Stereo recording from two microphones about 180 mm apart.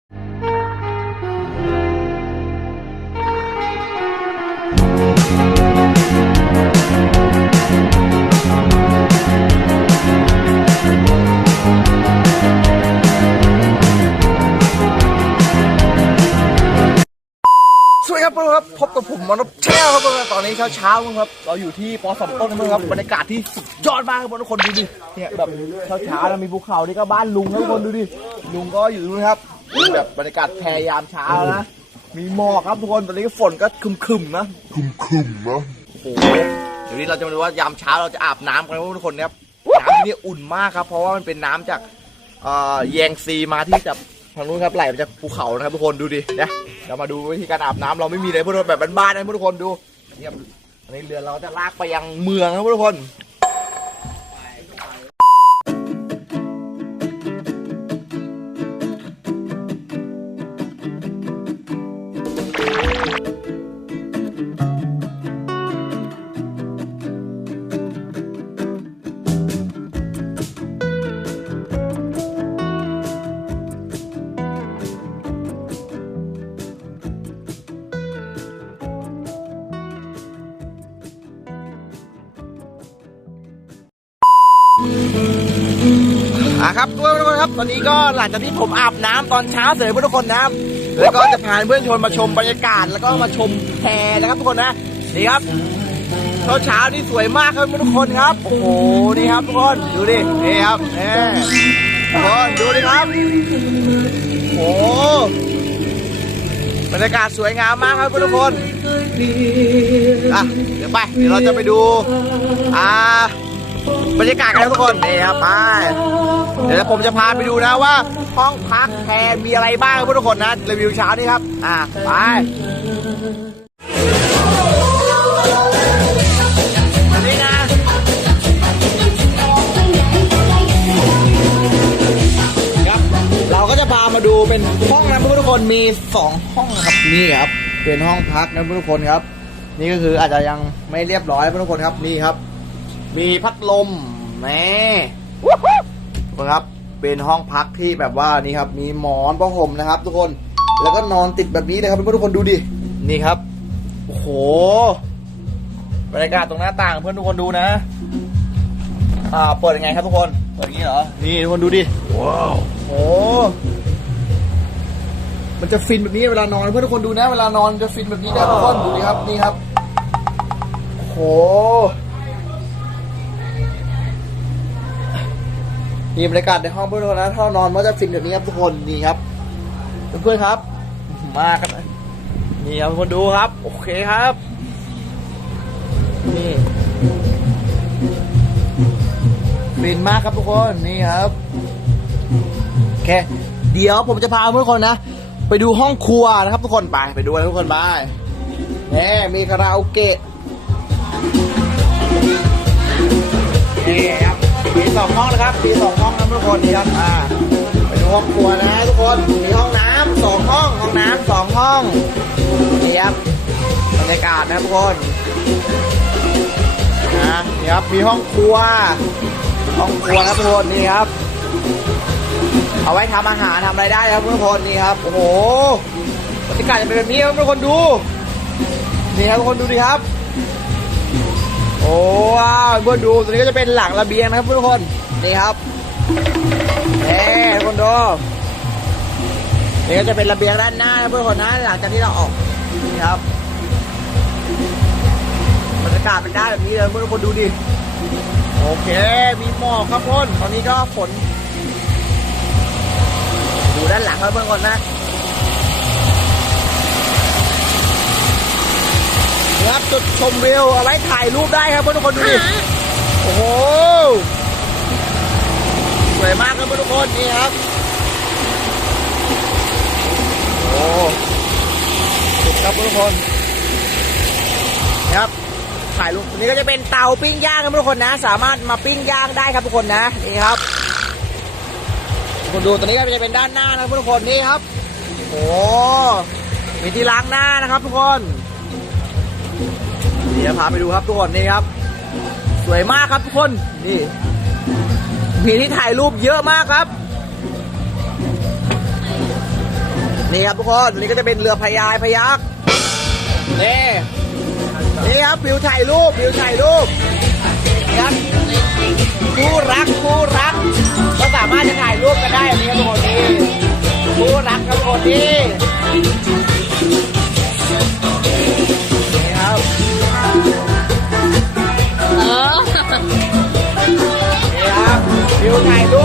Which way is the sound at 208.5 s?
20° left (ahead or behind).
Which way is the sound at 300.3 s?
15° left (ahead or behind).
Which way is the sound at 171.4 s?
10° left (ahead or behind).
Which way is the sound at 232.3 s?
10° left (ahead or behind).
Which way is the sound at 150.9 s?
20° left (ahead or behind).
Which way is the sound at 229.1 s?
10° left (ahead or behind).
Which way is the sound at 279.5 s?
15° left (ahead or behind).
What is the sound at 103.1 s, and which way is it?
Music, 60° right (ahead or behind).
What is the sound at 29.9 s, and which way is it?
Speech, 25° right (ahead or behind).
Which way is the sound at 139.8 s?
5° left (ahead or behind).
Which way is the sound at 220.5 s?
10° left (ahead or behind).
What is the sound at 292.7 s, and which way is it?
A man's voice, 10° left (ahead or behind).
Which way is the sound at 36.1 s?
Centre (ahead or behind).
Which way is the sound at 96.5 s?
5° left (ahead or behind).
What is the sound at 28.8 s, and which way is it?
Speech, 10° right (ahead or behind).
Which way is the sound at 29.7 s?
Centre (ahead or behind).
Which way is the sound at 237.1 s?
15° left (ahead or behind).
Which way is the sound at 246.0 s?
15° left (ahead or behind).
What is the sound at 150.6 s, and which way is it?
Music, centre (ahead or behind).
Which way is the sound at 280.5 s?
Centre (ahead or behind).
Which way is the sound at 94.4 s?
10° left (ahead or behind).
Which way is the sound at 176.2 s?
5° left (ahead or behind).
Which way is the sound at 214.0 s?
15° left (ahead or behind).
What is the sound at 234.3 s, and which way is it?
Speech, 25° left (ahead or behind).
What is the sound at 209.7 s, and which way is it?
Music, 20° left (ahead or behind).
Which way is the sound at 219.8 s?
Centre (ahead or behind).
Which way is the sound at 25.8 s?
10° left (ahead or behind).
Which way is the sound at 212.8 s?
20° left (ahead or behind).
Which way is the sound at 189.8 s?
10° left (ahead or behind).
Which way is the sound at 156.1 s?
10° left (ahead or behind).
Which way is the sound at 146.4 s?
15° left (ahead or behind).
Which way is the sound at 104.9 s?
Centre (ahead or behind).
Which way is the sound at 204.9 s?
10° left (ahead or behind).